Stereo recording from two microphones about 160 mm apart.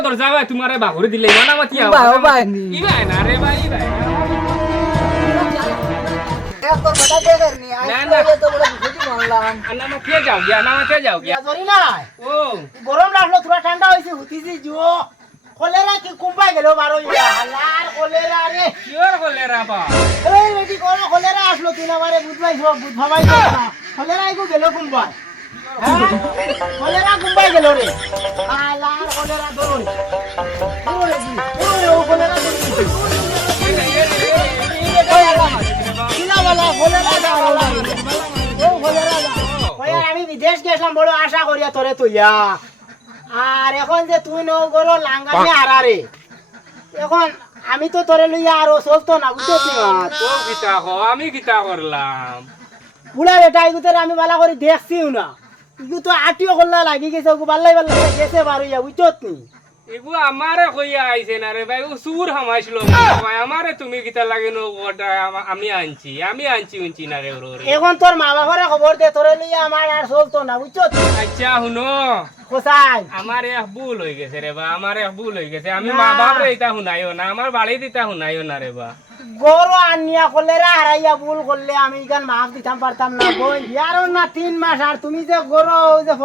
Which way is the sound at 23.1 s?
Centre (ahead or behind).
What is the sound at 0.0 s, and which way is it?
A man's voice, 10° left (ahead or behind).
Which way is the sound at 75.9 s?
15° left (ahead or behind).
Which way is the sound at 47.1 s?
15° left (ahead or behind).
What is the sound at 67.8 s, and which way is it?
Speech, 15° left (ahead or behind).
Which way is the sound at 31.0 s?
Centre (ahead or behind).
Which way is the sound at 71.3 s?
Centre (ahead or behind).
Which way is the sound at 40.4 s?
15° left (ahead or behind).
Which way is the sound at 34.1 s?
Centre (ahead or behind).